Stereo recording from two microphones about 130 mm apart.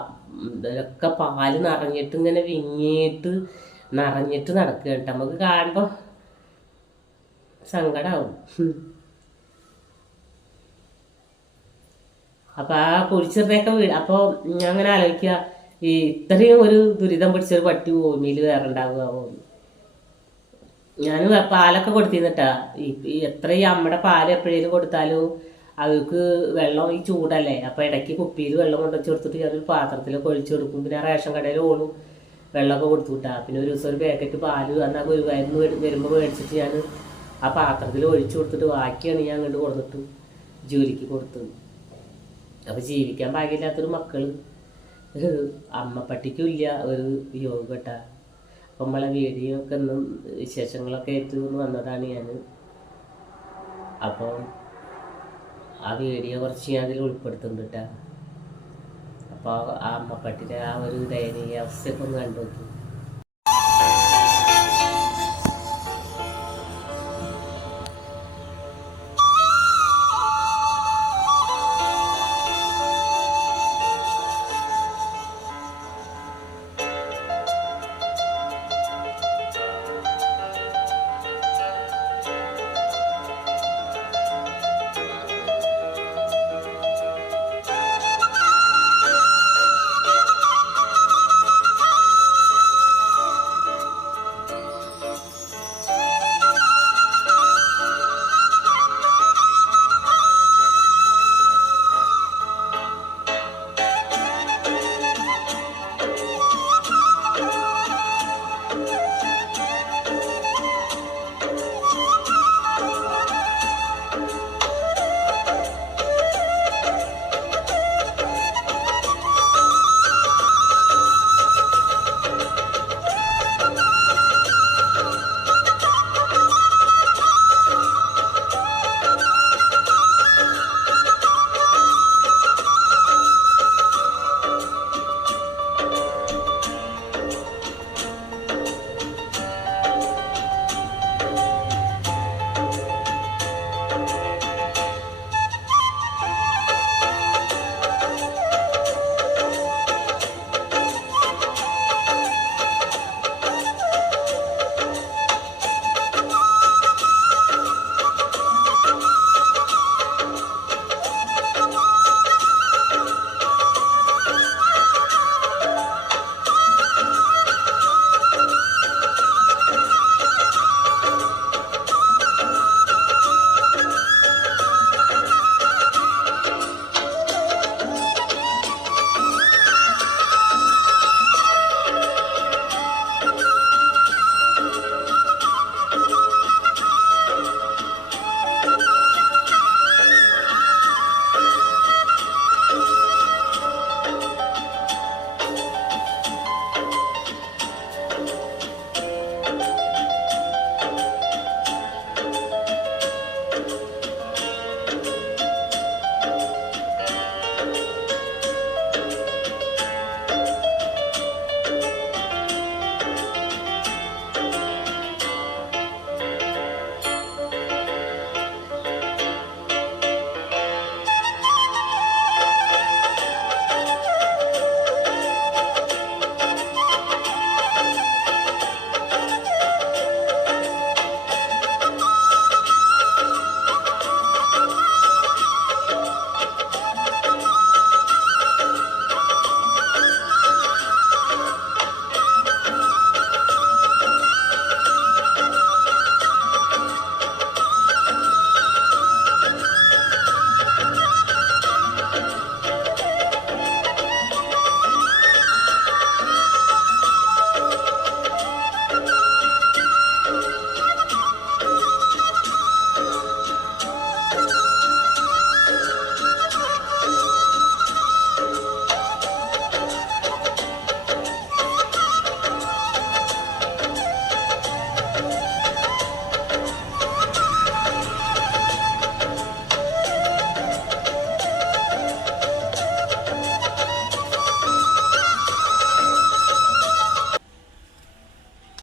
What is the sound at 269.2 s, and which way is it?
Music, 25° left (ahead or behind).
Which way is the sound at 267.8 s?
30° right (ahead or behind).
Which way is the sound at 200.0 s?
30° right (ahead or behind).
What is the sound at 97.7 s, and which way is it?
Music, 30° right (ahead or behind).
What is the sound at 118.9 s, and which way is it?
Music, 35° right (ahead or behind).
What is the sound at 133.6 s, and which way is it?
Music, 30° right (ahead or behind).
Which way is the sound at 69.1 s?
30° right (ahead or behind).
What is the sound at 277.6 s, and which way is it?
Music, 25° left (ahead or behind).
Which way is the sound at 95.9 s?
35° right (ahead or behind).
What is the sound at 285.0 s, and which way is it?
Music, 25° left (ahead or behind).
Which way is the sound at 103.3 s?
35° right (ahead or behind).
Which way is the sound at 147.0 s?
35° right (ahead or behind).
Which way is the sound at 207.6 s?
35° right (ahead or behind).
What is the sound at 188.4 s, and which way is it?
Flute, 35° right (ahead or behind).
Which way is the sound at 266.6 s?
25° left (ahead or behind).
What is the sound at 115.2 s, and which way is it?
Music, 35° right (ahead or behind).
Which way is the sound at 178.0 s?
25° right (ahead or behind).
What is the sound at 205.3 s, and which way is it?
Music, 35° right (ahead or behind).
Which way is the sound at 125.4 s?
30° right (ahead or behind).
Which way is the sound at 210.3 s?
35° right (ahead or behind).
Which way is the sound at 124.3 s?
20° left (ahead or behind).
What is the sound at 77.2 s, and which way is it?
Music, 30° right (ahead or behind).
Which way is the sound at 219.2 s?
35° right (ahead or behind).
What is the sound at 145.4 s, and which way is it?
Flute, 30° right (ahead or behind).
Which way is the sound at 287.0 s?
25° left (ahead or behind).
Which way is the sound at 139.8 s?
30° right (ahead or behind).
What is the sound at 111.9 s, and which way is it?
Music, 30° right (ahead or behind).